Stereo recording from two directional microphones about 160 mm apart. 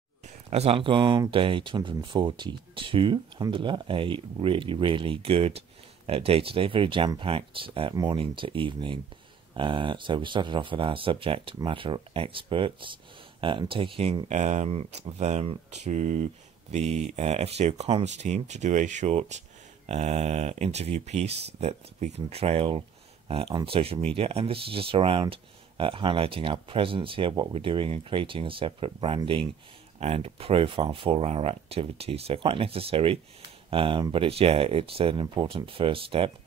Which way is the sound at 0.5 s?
40° right (ahead or behind).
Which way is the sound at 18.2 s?
45° right (ahead or behind).